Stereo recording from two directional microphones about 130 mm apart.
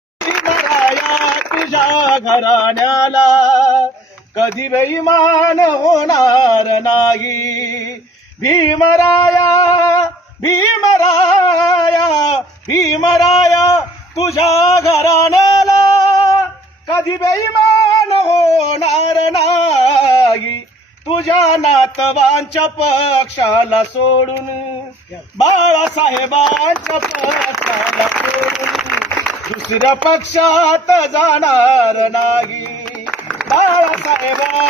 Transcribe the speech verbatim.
तुझ्या घराण्याला कधी बेईमान होणार नाही. भीमराया भीमराया भीमराया तुझ्या घराण्याला कधी बेईमान होणार नाही. तुझ्या नातवांच्या पक्षाला सोडून बाळासाहेबांच्या पक्षाला सोडून दुसऱ्या पक्षात जाणार नाही. बाळासाहेब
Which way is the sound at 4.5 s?
20° left (ahead or behind).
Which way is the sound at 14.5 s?
25° left (ahead or behind).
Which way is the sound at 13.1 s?
25° left (ahead or behind).